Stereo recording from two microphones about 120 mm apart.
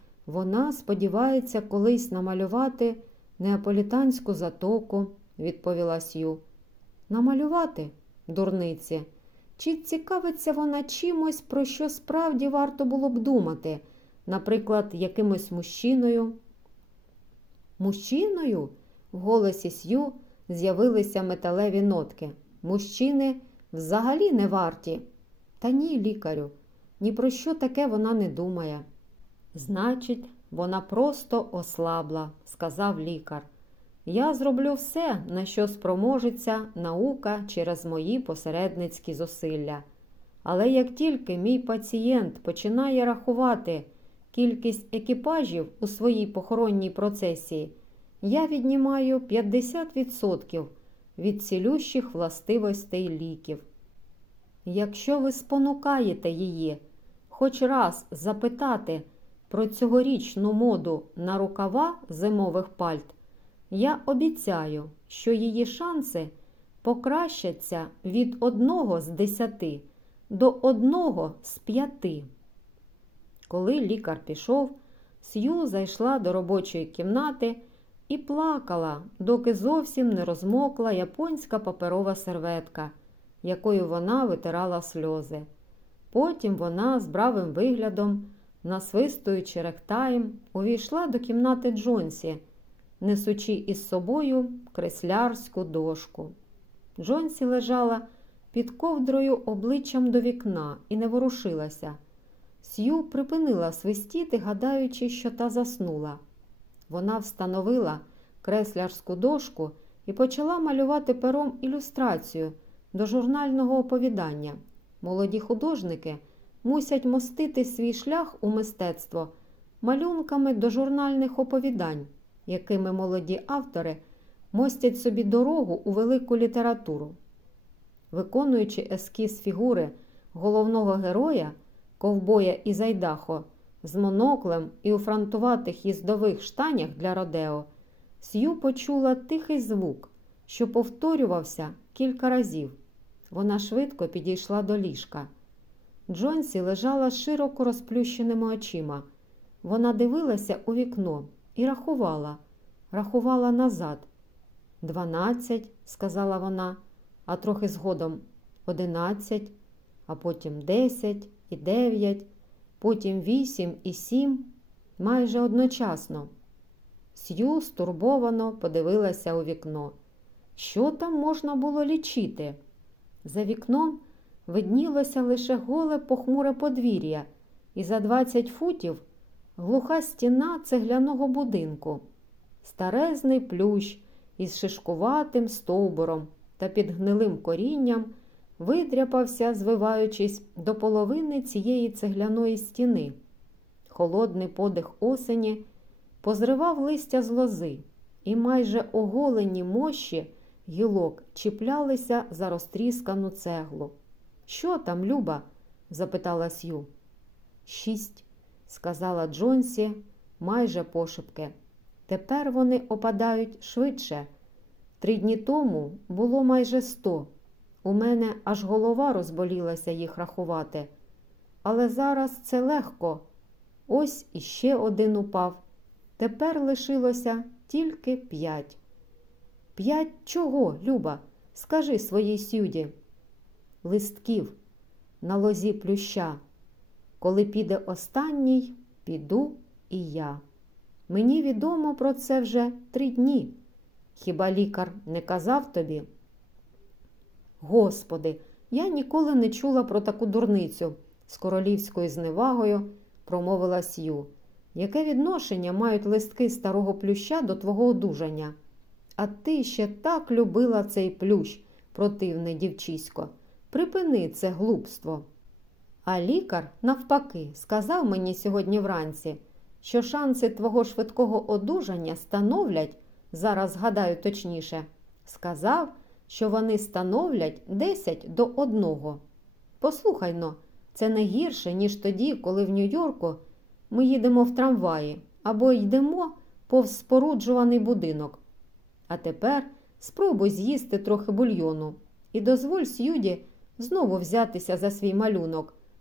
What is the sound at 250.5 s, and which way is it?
A woman's voice, 25° right (ahead or behind).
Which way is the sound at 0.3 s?
25° right (ahead or behind).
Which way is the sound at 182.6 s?
15° right (ahead or behind).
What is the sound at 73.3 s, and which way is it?
Speech, 15° right (ahead or behind).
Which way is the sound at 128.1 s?
20° right (ahead or behind).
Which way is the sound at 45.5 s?
20° right (ahead or behind).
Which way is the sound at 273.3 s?
20° right (ahead or behind).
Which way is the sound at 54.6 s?
20° right (ahead or behind).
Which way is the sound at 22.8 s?
30° right (ahead or behind).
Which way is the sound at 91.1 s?
20° right (ahead or behind).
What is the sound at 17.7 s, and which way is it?
Speech, 25° right (ahead or behind).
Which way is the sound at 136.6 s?
20° right (ahead or behind).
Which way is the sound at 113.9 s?
20° right (ahead or behind).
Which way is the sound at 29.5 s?
15° right (ahead or behind).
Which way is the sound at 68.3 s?
20° right (ahead or behind).